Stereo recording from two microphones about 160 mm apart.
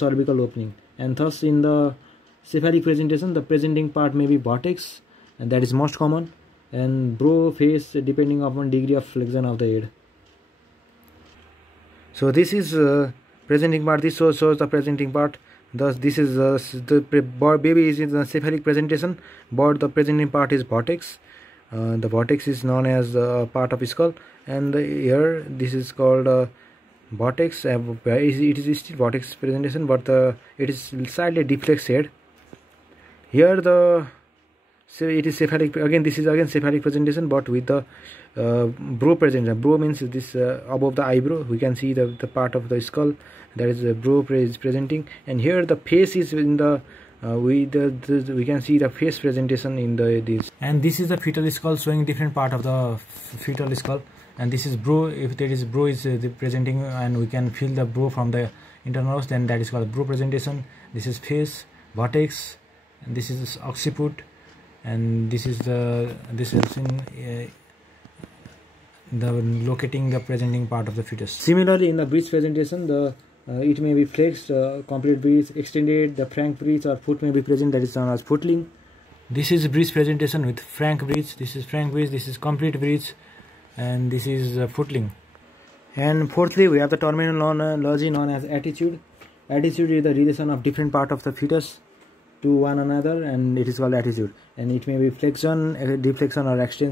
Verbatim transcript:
cervical opening, and thus in the cephalic presentation the presenting part may be vertex, and that is most common, and brow face depending upon degree of flexion of the head. So this is uh, presenting part. This shows, shows the presenting part. Thus this is uh, the baby is in the cephalic presentation, but the presenting part is vertex. Uh, the vertex is known as uh, part of skull, and here this is called uh, vertex. Uh, it is still vertex presentation, but uh, it is slightly deflex head. Here the so it is cephalic. Again, this is again cephalic presentation, but with the uh, brow presentation. Brow means this uh, above the eyebrow. We can see the the part of the skull that is the brow is presenting, and here the face is in the. Uh, we the, the we can see the face presentation in the this, and this is the fetal skull showing different part of the fetal skull, and this is brow. If there is brow is uh, the presenting, and we can feel the brow from the internals, then that is called brow presentation. This is face, vertex, and this is occiput, and this is the this is in uh, the locating the presenting part of the fetus. Similarly, in the breech presentation, the Uh, it may be flexed, uh, complete breech, extended, the frank breech or foot may be present, that is known as footling. This is breech presentation with frank breech. This is frank breech, this is complete breech, and this is uh, footling. And fourthly, we have the terminology known as attitude. Attitude is the relation of different part of the fetus to one another, and it is called attitude. And it may be flexion, deflection or extension.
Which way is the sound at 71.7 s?
35° left (ahead or behind).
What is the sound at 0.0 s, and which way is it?
Speech, 40° left (ahead or behind).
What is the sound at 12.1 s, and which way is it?
A man's voice, 15° left (ahead or behind).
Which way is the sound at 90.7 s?
20° left (ahead or behind).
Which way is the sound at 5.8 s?
15° left (ahead or behind).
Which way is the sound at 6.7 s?
35° left (ahead or behind).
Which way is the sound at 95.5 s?
20° left (ahead or behind).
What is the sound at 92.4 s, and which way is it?
Speech, 50° left (ahead or behind).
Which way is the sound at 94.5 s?
45° left (ahead or behind).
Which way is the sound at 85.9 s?
20° left (ahead or behind).